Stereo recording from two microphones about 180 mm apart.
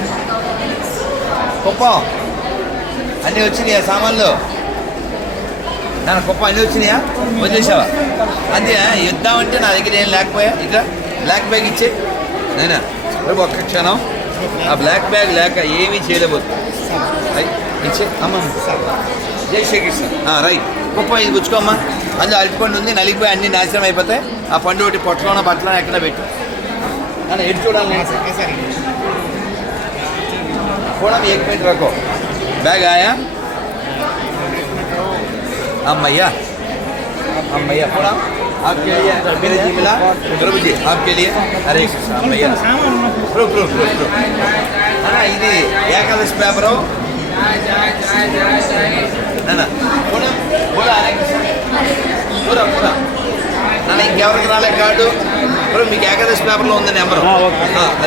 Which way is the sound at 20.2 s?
15° left (ahead or behind).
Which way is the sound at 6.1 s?
20° left (ahead or behind).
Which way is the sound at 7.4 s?
30° left (ahead or behind).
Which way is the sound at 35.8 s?
15° left (ahead or behind).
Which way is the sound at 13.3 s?
25° left (ahead or behind).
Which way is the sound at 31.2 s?
20° left (ahead or behind).